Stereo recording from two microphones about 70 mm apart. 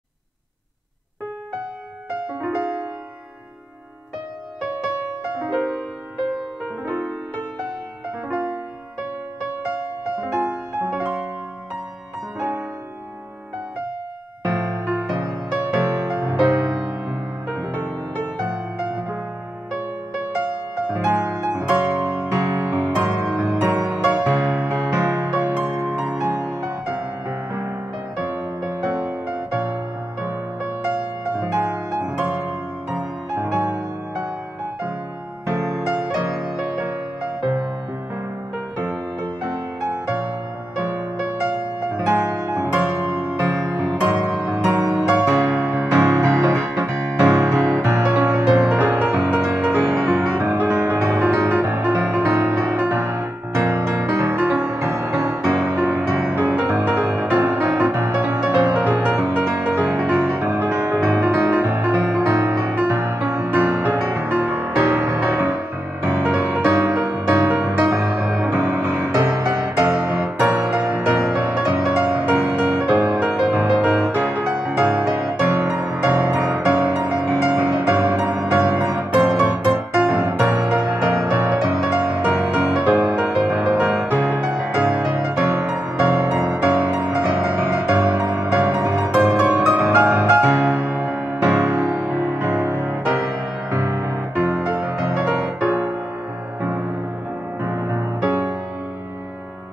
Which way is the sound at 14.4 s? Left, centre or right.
Right.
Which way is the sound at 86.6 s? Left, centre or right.
Centre.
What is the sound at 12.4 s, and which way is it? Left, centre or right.
Music, right.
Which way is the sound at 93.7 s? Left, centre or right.
Right.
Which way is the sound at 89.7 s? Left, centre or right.
Right.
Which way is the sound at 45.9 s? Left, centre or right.
Right.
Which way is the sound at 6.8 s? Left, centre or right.
Right.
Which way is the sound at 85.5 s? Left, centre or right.
Right.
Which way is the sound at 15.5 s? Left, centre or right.
Centre.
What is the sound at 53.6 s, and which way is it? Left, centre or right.
Music, right.